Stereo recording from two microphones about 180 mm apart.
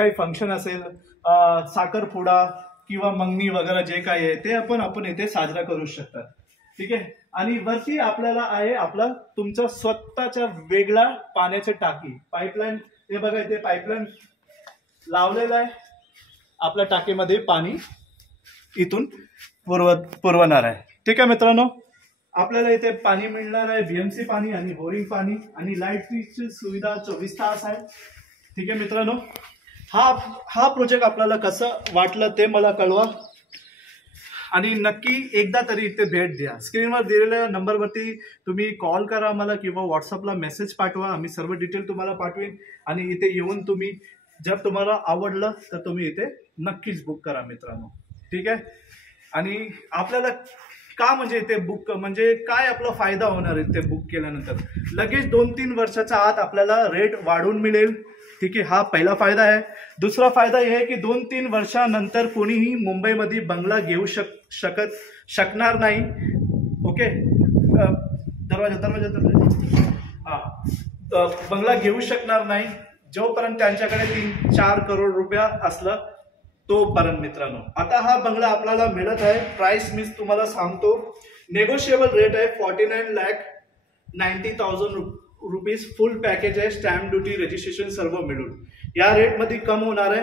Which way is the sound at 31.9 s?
45° right (ahead or behind).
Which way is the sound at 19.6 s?
15° left (ahead or behind).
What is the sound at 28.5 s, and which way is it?
A man's voice, 25° right (ahead or behind).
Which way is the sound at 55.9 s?
Centre (ahead or behind).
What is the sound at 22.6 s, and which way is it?
A man's voice, 65° right (ahead or behind).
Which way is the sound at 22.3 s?
60° right (ahead or behind).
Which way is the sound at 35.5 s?
5° right (ahead or behind).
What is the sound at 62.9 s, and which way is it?
A man's voice, 10° right (ahead or behind).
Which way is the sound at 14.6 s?
25° left (ahead or behind).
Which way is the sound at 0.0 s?
15° left (ahead or behind).